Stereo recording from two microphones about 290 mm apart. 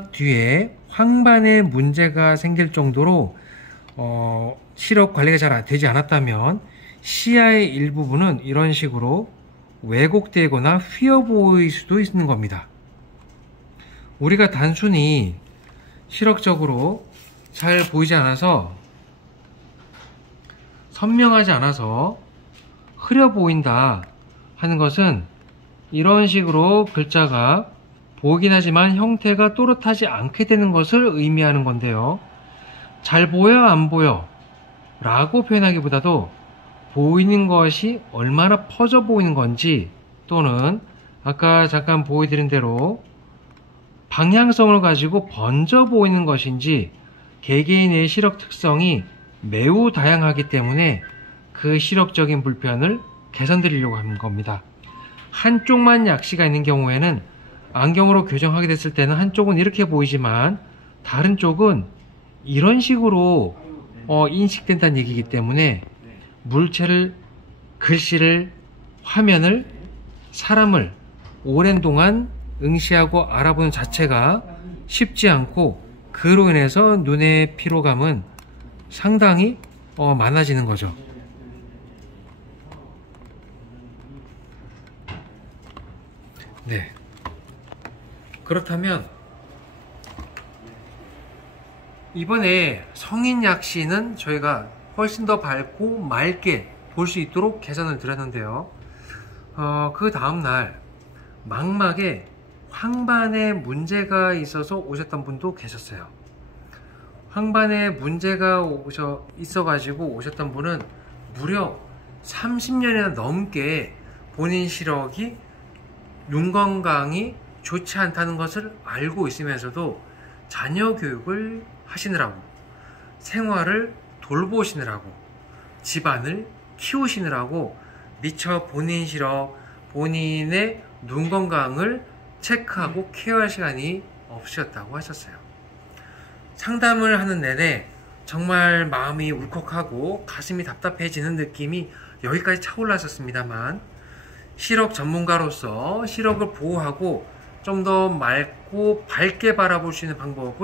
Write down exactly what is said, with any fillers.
뒤에 황반에 문제가 생길 정도로 어, 시력 관리가 잘 되지 않았다면 시야의 일부분은 이런 식으로 왜곡되거나 휘어 보일 수도 있는 겁니다. 우리가 단순히 시력적으로 잘 보이지 않아서 선명하지 않아서 흐려 보인다 하는 것은 이런 식으로 글자가 보이긴 하지만 형태가 또렷하지 않게 되는 것을 의미하는 건데요. 잘 보여 안 보여 라고 표현하기보다도 보이는 것이 얼마나 퍼져 보이는 건지, 또는 아까 잠깐 보여드린 대로 방향성을 가지고 번져 보이는 것인지, 개개인의 시력 특성이 매우 다양하기 때문에 그 시력적인 불편을 개선드리려고 하는 겁니다. 한쪽만 약시가 있는 경우에는 안경으로 교정하게 됐을 때는 한쪽은 이렇게 보이지만 다른 쪽은 이런 식으로 어, 인식된다는 얘기이기 때문에 물체를, 글씨를, 화면을, 사람을 오랜 동안 응시하고 알아보는 자체가 쉽지 않고, 그로 인해서 눈의 피로감은 상당히 어, 많아지는 거죠. 네. 그렇다면 이번에 성인 약시는 저희가 훨씬 더 밝고 맑게 볼 수 있도록 개선을 드렸는데요. 어, 그 다음날 망막에 황반에 문제가 있어서 오셨던 분도 계셨어요. 황반에 문제가 오셔, 있어가지고 오셨던 분은 무려 삼십 년이나 넘게 본인 시력이, 눈 건강이 좋지 않다는 것을 알고 있으면서도 자녀 교육을 하시느라고, 생활을 돌보시느라고, 집안을 키우시느라고 미처 본인 시력, 본인의 눈 건강을 체크하고 케어할 시간이 없으셨다고 하셨어요. 상담을 하는 내내 정말 마음이 울컥하고 가슴이 답답해지는 느낌이 여기까지 차올랐었습니다만, 시력 전문가로서 시력을 보호하고 좀 더 맑고 밝게 바라볼 수 있는 방법을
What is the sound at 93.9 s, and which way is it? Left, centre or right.
A man's voice, centre.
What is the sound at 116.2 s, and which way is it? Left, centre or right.
A man's voice, centre.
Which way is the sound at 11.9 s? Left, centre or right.
Left.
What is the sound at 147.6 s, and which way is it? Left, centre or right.
Speech, centre.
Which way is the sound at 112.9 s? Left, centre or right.
Centre.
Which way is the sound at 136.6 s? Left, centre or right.
Centre.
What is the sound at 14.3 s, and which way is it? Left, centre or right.
Speech, left.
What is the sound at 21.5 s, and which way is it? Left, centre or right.
Speech, left.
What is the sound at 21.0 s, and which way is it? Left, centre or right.
A man's voice, left.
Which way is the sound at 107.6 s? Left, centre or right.
Centre.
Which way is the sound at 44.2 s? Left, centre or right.
Left.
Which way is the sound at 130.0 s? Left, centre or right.
Centre.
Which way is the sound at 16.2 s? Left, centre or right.
Left.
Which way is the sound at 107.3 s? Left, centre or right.
Centre.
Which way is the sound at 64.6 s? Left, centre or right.
Left.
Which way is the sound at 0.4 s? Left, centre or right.
Left.